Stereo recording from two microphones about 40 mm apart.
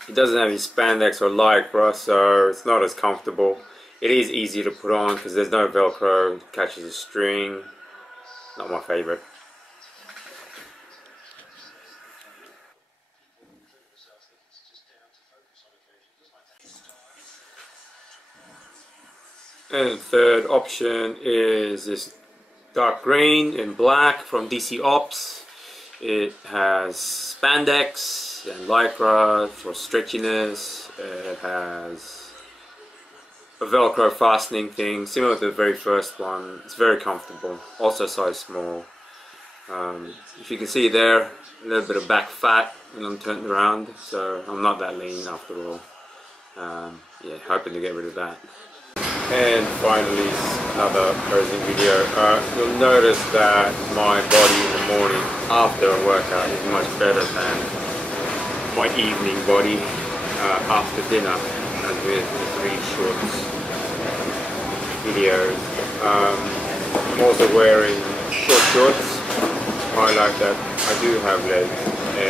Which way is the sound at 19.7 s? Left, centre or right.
Centre.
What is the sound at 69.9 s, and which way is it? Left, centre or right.
Speech, centre.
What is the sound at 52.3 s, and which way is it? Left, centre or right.
Speech, left.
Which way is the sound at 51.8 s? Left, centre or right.
Centre.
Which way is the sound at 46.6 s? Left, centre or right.
Centre.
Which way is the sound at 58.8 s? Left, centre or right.
Centre.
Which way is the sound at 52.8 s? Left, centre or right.
Centre.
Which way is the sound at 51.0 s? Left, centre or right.
Left.